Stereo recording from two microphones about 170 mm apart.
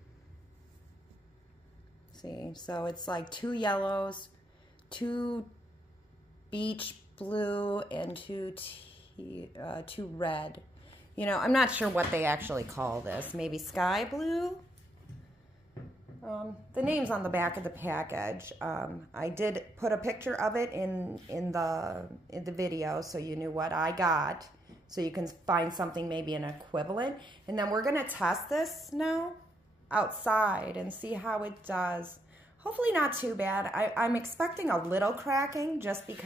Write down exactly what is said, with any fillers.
See, so it's like two yellows, two beach blue, and two tea, uh, two red. You know, I'm not sure what they actually call this. Maybe sky blue? Um, the name's on the back of the package. Um, I did put a picture of it in, in, the, in the video so you knew what I got. So you can find something maybe an equivalent. And then we're going to test this now outside and see how it does. Hopefully not too bad. I, I'm expecting a little cracking just because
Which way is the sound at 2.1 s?
25° left (ahead or behind).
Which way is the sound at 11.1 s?
5° left (ahead or behind).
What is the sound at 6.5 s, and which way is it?
Speech, 30° left (ahead or behind).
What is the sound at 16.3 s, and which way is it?
A woman's voice, 10° right (ahead or behind).